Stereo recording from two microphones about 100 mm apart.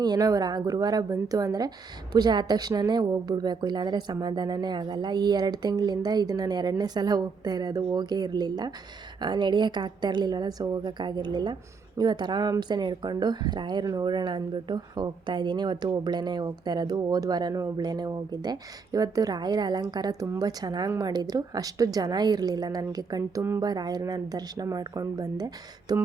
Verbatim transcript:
ಏನೋ ಗುರುವಾರ ಬಂತು ಅಂದರೆ ಪೂಜೆ ಆದ ತಕ್ಷಣವೇ ಹೋಗ್ಬಿಡ್ಬೇಕು, ಇಲ್ಲಾಂದರೆ ಸಮಾಧಾನವೇ ಆಗಲ್ಲ. ಈ ಎರಡು ತಿಂಗಳಿಂದ ಇದು ನಾನು ಎರಡನೇ ಸಲ ಹೋಗ್ತಾ ಇರೋದು, ಹೋಗೇ ಇರಲಿಲ್ಲ, ನಡೆಯೋಕ್ಕಾಗ್ತಾ ಇರಲಿಲ್ಲವಲ್ಲ, ಸೊ ಹೋಗೋಕ್ಕಾಗಿರಲಿಲ್ಲ. ಇವತ್ತು ಆರಾಮ್ಸೆ ನಡ್ಕೊಂಡು ರಾಯರು ನೋಡೋಣ ಅಂದ್ಬಿಟ್ಟು ಹೋಗ್ತಾ ಇದ್ದೀನಿ. ಇವತ್ತು ಒಬ್ಳೇ ಹೋಗ್ತಾ ಇರೋದು, ಹೋದ ವಾರನೂ ಒಬ್ಳೇ ಹೋಗಿದ್ದೆ. ಇವತ್ತು ರಾಯರ ಅಲಂಕಾರ ತುಂಬ ಚೆನ್ನಾಗಿ ಮಾಡಿದರು, ಅಷ್ಟು ಜನ ಇರಲಿಲ್ಲ. ನನಗೆ ಕಣ್ ತುಂಬ ರಾಯರನ್ನ ದರ್ಶನ ಮಾಡ್ಕೊಂಡು ಬಂದೆ. ತುಂಬ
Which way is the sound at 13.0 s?
45° right (ahead or behind).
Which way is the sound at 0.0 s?
40° right (ahead or behind).